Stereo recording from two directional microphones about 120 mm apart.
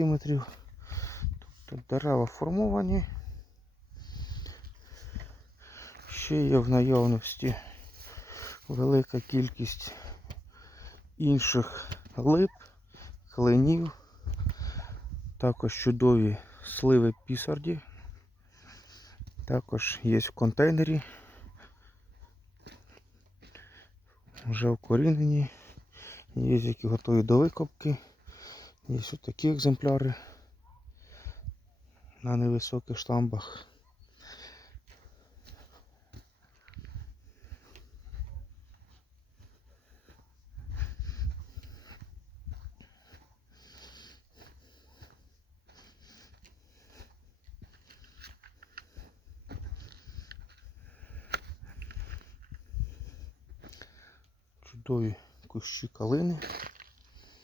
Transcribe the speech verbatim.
сантиметрів. Тобто дерева формовані. Ще є в наявності велика кількість інших лип, кленів, також чудові сливи пісарді. Також є в контейнері, вже вкорінені, є які готові до викопки, є ось такі екземпляри на невисоких штамбах. Чудові кущі калини.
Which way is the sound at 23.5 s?
20° left (ahead or behind).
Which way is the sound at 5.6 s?
25° left (ahead or behind).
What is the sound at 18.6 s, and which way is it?
Snort, 30° left (ahead or behind).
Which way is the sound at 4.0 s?
35° left (ahead or behind).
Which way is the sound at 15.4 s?
20° left (ahead or behind).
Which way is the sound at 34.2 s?
30° left (ahead or behind).